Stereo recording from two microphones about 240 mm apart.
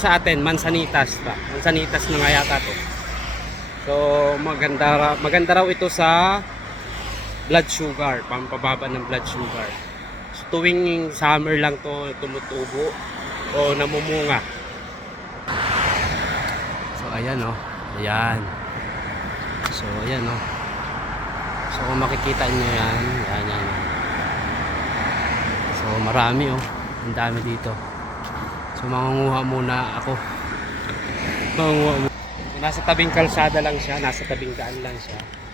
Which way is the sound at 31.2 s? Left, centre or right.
Right.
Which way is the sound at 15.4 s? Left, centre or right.
Right.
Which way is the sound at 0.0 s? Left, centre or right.
Centre.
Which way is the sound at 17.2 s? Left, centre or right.
Centre.